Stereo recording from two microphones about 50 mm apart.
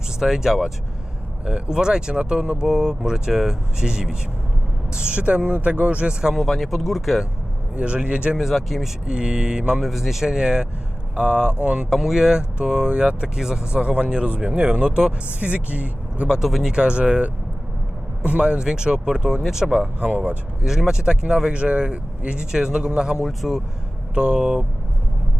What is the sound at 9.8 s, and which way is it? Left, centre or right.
Speech, centre.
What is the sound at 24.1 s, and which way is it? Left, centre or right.
Speech, centre.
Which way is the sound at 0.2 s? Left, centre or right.
Centre.